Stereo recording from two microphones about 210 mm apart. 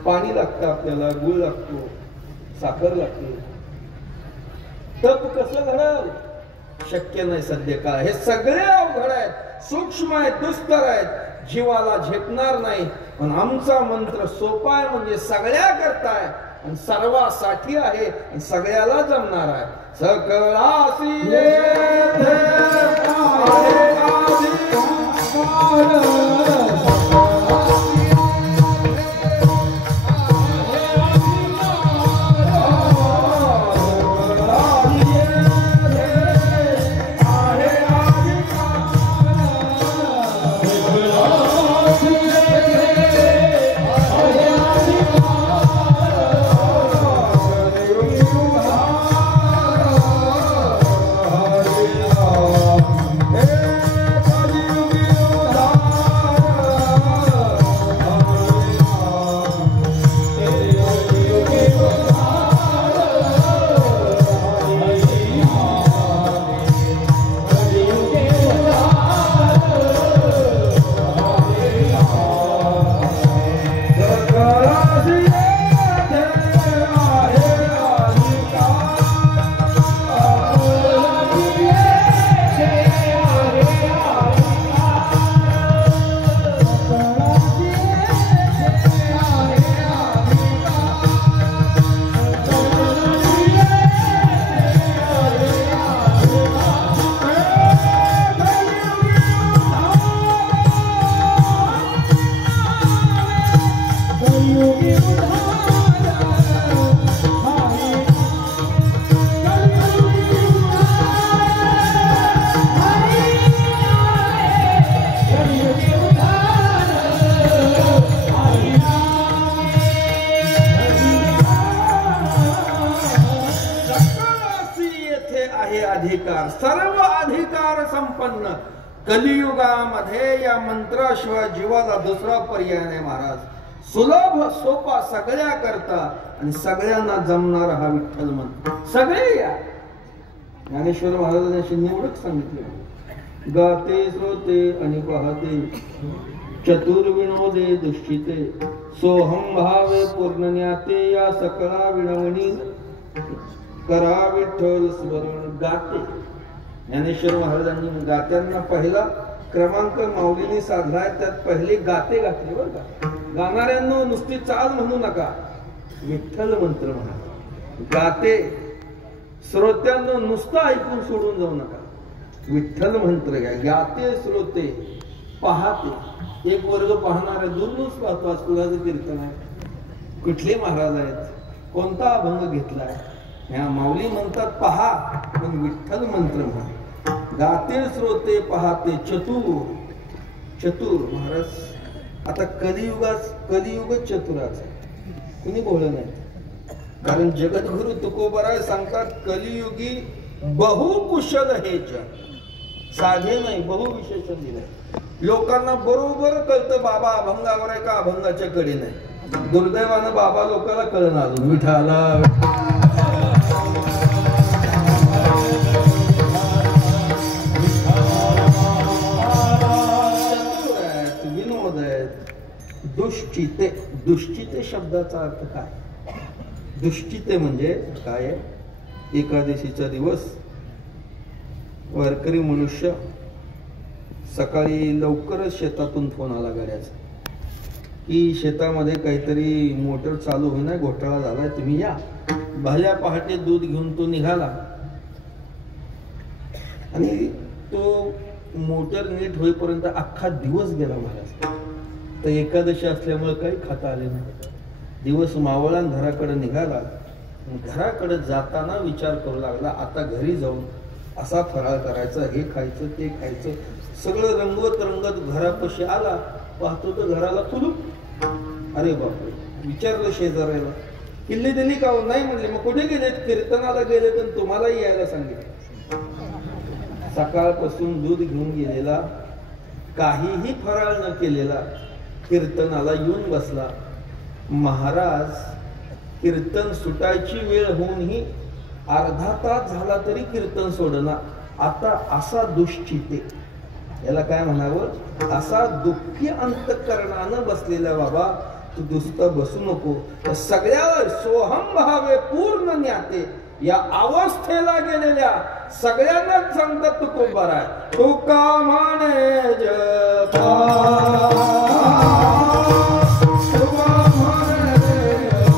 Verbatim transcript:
पाणी लागतं आपल्याला, गुळ लागतो, साखर लागते. तप कसं घडाल शक्य नाही सध्या काळ. हे सगळे अवघड आहेत, सूक्ष्म आहेत, दुस्तर आहेत, जीवाला झेपणार नाही. पण आमचा मंत्र सोपा आहे, म्हणजे सगळ्या करताय आणि सर्वासाठी आहे आणि सगळ्याला जमणार आहे. सकळासी अधिकार, सर्व अधिकार संपन्न. कलियुगामध्ये या मंत्राशिवाय जीवाला दुसरा पर्याय नाही महाराज. सुलभ सोपा सगळ्या करता आणि सगळ्यांना जमणार हा विठ्ठल मंत्र. सगळे या. ज्ञानेश्वर महाराजांनी अशी निवडक सांगितले, गाते श्रोते आणि पाहते, चतुर्विनोदे दुष्टिते, सोहम भावे पूर्ण ज्ञाते, या सकळा विनवणी करा विठ्ठल स्मरण. गाते ज्ञानेश्वर महाराजांनी गात्यांना पहिला क्रमांक माऊलीने साधलाय, त्यात पहिले गाते घातले बरं का. गाणाऱ्यांना नुसती चाल म्हणू नका, विठ्ठल मंत्र म्हणा. गाते श्रोत्यांनो नुसतं ऐकून सोडून जाऊ नका. विठ्ठल मंत्र घ्या. ज्ञाते श्रोते पाहते. एक वर्ग पाहणारे दुर्नुच पाहतो. आज कुणाचं कीर्तन आहे, कुठले महाराज आहेत, कोणता अभंग घेतलाय. ह्या माऊली म्हणतात पहा, पण विठ्ठल मंत्र म्हणा. गाते श्रोते पाहते चतुर. चतुर महाराज आता कलियुगात कलियुग चतुराचा कुणी बोललं नाही. कारण जगद्गुरु तुकोबराय सांगतात कलियुगी बहुकुशल हे जन. साधे नाही, बहुविशेषण दिलंय. लोकांना बरोबर कळतं बाबा अभंगावर आहे का अभंगाच्या कडे नाही. दुर्दैवानं बाबा लोकांना कळलं अजून. विठाला विनोद आहेत. दुश्चिते. दुश्चिते शब्दाचा अर्थ काय? दुश्चिते म्हणजे काय? एकादशीचा दिवस वारकरी मनुष्य सकाळी लवकरच शेतातून फोन आला गाड्याचा की शेतामध्ये काहीतरी मोटर चालू होईना, घोटाळा झालाय, तुम्ही या. भल्या पहाटे दूध घेऊन तो निघाला आणि तो मोटर नीट होईपर्यंत अख्खा दिवस गेला महाराज. तर एकादशी असल्यामुळे काही खाता आले नाही. दिवस मावळा घराकडे निघाला. घराकडे जाताना विचार करू लागला आता घरी जाऊन असा फराळ करायचा, हे खायचं ते खायचं. सगळं रंगवत रंगत घरापाशी आला. पाहतो तर घराला कुलूप. अरे बापरे. विचारलं शेजाऱ्याला, किल्ली दिली का? नाही म्हणले. मग कुठे गेले? कीर्तनाला गेले. तर तुम्हालाही यायला सांगितलं. सकाळपासून दूध घेऊन गेलेला, काहीही फराळ न केलेला, कीर्तनाला येऊन बसला. महाराज कीर्तन सुटायची वेळ होऊनही अर्धा तास झाला तरी कीर्तन सोडना. आता असा दुश्चिते, याला काय म्हणावं, असा दुःखी अंतःकरणानं बसलेला बाबा तू दुसतं बसू नको. तर सगळ्या सोहम भावे पूर्ण ज्ञाते या अवस्थेला गेलेल्या सगळ्यांनाच सांगतात तुकोबराय तुका म्हणे जपा.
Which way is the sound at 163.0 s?
5° right (ahead or behind).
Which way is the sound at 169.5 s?
10° right (ahead or behind).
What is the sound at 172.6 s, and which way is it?
A man's voice, 15° right (ahead or behind).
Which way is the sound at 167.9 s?
5° right (ahead or behind).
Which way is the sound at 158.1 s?
20° right (ahead or behind).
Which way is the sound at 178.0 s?
30° right (ahead or behind).